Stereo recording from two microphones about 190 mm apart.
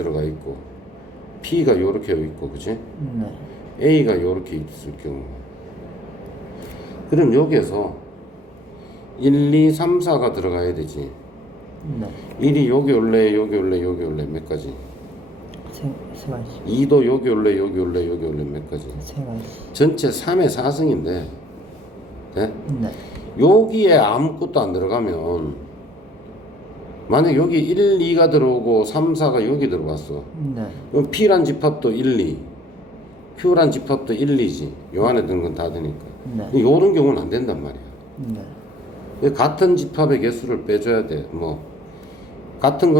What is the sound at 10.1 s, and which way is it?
Speech, 20° left (ahead or behind).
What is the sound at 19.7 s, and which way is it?
Speech, 20° left (ahead or behind).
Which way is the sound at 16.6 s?
20° left (ahead or behind).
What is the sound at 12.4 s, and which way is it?
Speech, 20° left (ahead or behind).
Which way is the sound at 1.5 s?
20° left (ahead or behind).